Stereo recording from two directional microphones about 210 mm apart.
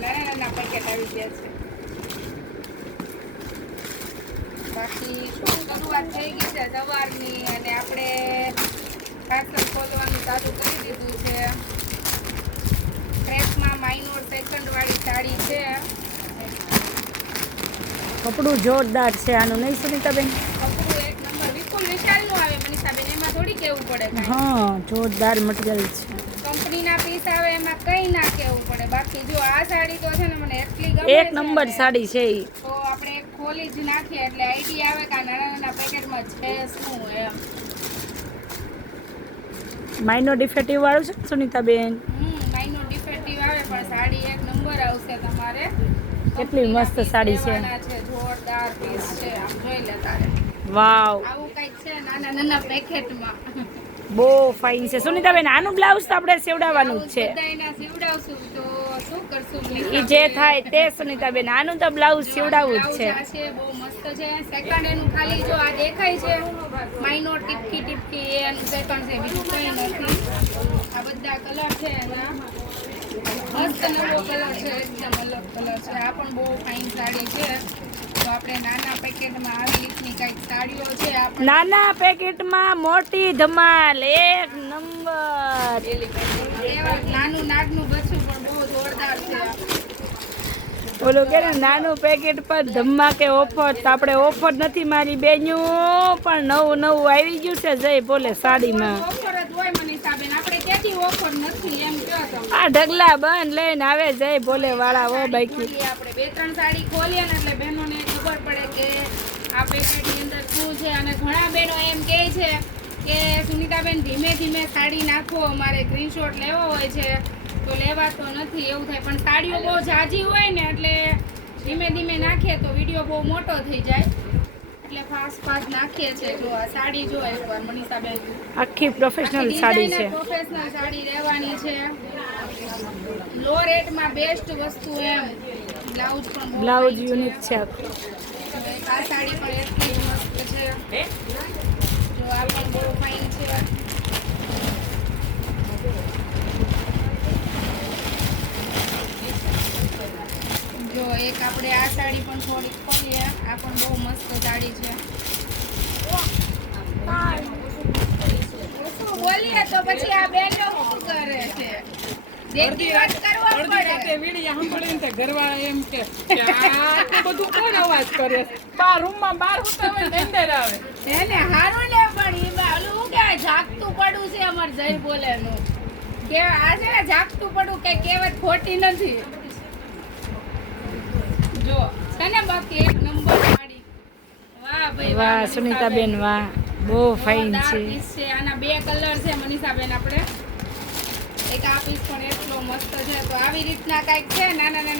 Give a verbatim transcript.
નાના નાના પેકેટ આવી ગયા છે. બાકી શું શરૂઆત થઈ ગઈ છે સવારની અને આપણે પાર્સલ ખોલવાનું ચાલુ કરી દીધું છે. ડ્રેસમાં માઇનોર સેકન્ડ વાળી સાડી છે. કપડું જોરદાર છે આનું, નહીં સુનિતાબેન? કપડું એક નંબર વિપુલ વિશાલનું આવે મનીષાબેન, એમાં થોડી કેવું પડે. હા, જોરદાર મટીરિયલ છે. કંપનીના પીસ આવે એમાં કંઈ ના કેવું પડે. બાકી જો આ સાડી તો છે ને મને એટલી ગમે, એક નંબર સાડી છે. તો આપણે ખોલી જ નાખીએ એટલે આઈડિયા આવે કે આ નાના નાના પેકેટમાં છે શું એમ. માઇનોર ડિફેક્ટિવ વાળું છે સુનિતાબેન? હમ માઇનોર ડિફેક્ટિવ આવે પણ સાડી એક નંબર આવશે તમારે. કેટલી મસ્ત સાડી છે, જોરદાર પીસ છે. આમ જોઈ લે તારે. વાવ, આવું કંઈક છે નાના નાના પેકેટમાં. બહુ ફાઇન છે સુનિતાબેન. આનું બ્લાઉઝ તો આપણે સીવડાવવાનું જ છે. બધાયના સીવડાવશું તો શું કરશું? ઈ જે થાય તે સુનિતાબેન, આનું તો બ્લાઉઝ સીવડાવવું જ છે. બહુ મસ્ત છે. સેકન્ડ એનું ખાલી જો આ દેખાય છે માઇનોર ટીપકી ટીપકી એનું સેકન્ડ છે, બીજું કંઈ નથી. આ બધા કલર છે એના મસ્ત નવો કલર છે, એકદમ અલગ કલર છે. આ પણ બહુ ફાઇન સાડી છે. તો આપણે નાના પેકેટમાં આવી રીતની કંઈક સાડીઓ છે. નાના પેકેટમાં મોટી ધમાલ, એક નંબર. નાનું નાગનું બચ્ચું પણ બહુ જોરદાર છે. બોલો કે નાનું પેકેટ પર ધમાકે ઓફર. તો આપણે ઓફર નથી મારી બેન્યું, પણ નવું નવું આવી ગયું છે. જય બોલે સાડીમાં ઓફર જ હોય મનીષાબેન, આપણે ક્યાંથી ઓફર નથી એમ કહો તો. આ ઢગલા બંધ લઈને આવે જય બોલે વાળા. ઓ બાકી આપણે બે ત્રણ સાડી ખોલીએ ને એટલે બહેનોને ખબર પડે કે આ પેકેટની અંદર શું છે. અને ઘણા બહેનો એમ કહે છે કે સુનિતાબેન ધીમે ધીમે સાડી નાખો, અમારે સ્ક્રીનશોટ લેવો હોય છે તો લેવાતો નથી એવું થાય. પણ સાડીઓ બહુ ઝાઝી હોય ને એટલે ધીમે ધીમે નાખીએ તો વિડીયો બહુ મોટો થઈ જાય એટલે ફાસ્ટ ફાસ્ટ નાખીએ છીએ. જો આ સાડી જો એકવાર મનીષાબેન, આખી પ્રોફેશનલ સાડી છે. પ્રોફેશનલ સાડી રહેવાની છે. લો રેટમાં બેસ્ટ વસ્તુ એમ. બ્લાઉઝ પણ બ્લાઉઝ યુનિક છે. આ સાડી પણ એટલી મસ્ત છે. જો આ પણ બહુ ફાઇન છે. જો એક આપણે આ સાડી પણ થોડીક ખોલીએ. આ પણ બહુ મસ્ત સાડી છે. બોલીએ તો પછી આ બેન શું કરે છે? દેખી વાત કરવા પડે. વીડિયો સાંભળીને તે ઘરવાળા એમ કે આ બધું કોણ અવાજ કરે? બાર રૂમમાં બાર હોતા હોય અંદર આવે. એને હારું ને પણ ઈ ઓલું હું કે જાગતું પડું છે અમાર જય બોલેનું. કે આ છે ને જાગતું પડું કે કહેવત ખોટી નથી. જો છે ને બાકી એક નંબર સાડી. વાહ ભાઈ વાહ સુનિતાબેન, વાહ બહુ ફાઇન છે. આના બે કલર છે મનીષાબેન. આપણે એક આ પીસ પણ એટલો મસ્ત છે. તો આવી રીતના કાંઈક છે નાના નાના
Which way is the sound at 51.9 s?
40° left (ahead or behind).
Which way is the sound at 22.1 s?
55° left (ahead or behind).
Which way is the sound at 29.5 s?
50° left (ahead or behind).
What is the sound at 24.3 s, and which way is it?
Speech, 15° right (ahead or behind).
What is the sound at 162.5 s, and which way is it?
A woman's voice, 40° left (ahead or behind).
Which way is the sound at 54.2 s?
10° right (ahead or behind).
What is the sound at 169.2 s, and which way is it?
Speech, 15° left (ahead or behind).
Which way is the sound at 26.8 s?
50° left (ahead or behind).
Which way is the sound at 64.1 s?
40° left (ahead or behind).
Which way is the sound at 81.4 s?
15° right (ahead or behind).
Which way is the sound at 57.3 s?
40° left (ahead or behind).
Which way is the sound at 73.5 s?
40° left (ahead or behind).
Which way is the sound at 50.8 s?
5° right (ahead or behind).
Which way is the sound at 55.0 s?
Centre (ahead or behind).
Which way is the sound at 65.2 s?
45° left (ahead or behind).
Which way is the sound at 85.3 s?
10° right (ahead or behind).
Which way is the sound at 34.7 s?
30° left (ahead or behind).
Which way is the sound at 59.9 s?
5° right (ahead or behind).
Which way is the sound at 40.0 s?
10° left (ahead or behind).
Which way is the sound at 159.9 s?
40° left (ahead or behind).